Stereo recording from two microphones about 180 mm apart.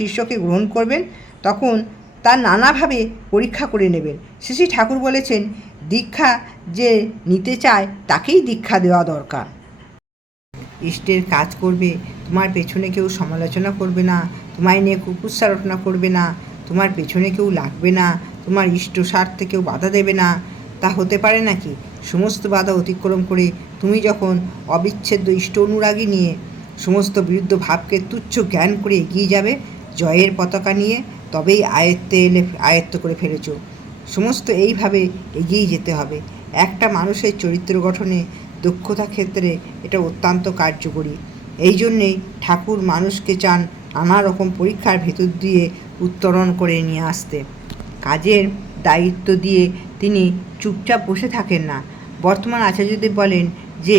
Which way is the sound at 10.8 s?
15° right (ahead or behind).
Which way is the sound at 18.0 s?
15° right (ahead or behind).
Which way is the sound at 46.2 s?
15° right (ahead or behind).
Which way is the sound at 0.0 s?
5° left (ahead or behind).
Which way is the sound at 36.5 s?
25° right (ahead or behind).